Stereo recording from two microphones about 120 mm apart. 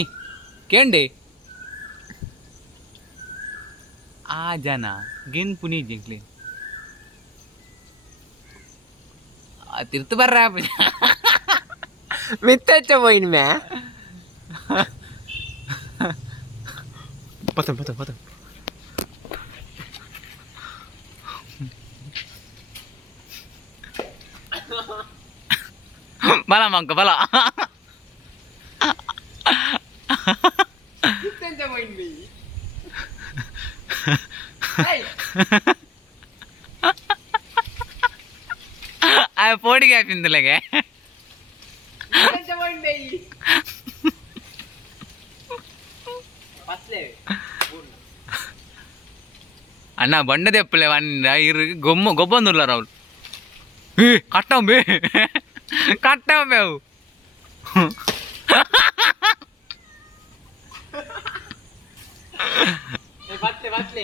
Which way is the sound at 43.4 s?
10° right (ahead or behind).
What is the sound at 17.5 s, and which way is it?
A man's voice, 20° right (ahead or behind).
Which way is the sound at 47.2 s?
5° right (ahead or behind).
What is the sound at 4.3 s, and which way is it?
Speech, 45° right (ahead or behind).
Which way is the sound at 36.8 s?
5° right (ahead or behind).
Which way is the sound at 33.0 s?
5° right (ahead or behind).